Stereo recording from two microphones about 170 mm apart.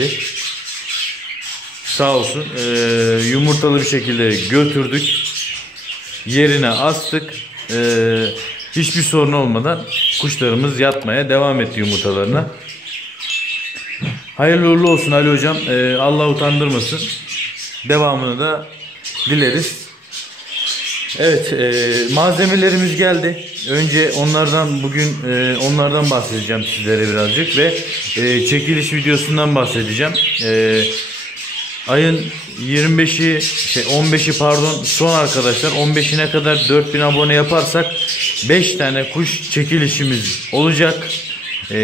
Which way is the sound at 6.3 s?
5° left (ahead or behind).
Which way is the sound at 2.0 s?
10° right (ahead or behind).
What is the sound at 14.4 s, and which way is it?
Speech, 10° left (ahead or behind).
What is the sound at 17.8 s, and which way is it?
Speech, 15° right (ahead or behind).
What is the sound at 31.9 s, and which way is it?
Speech, centre (ahead or behind).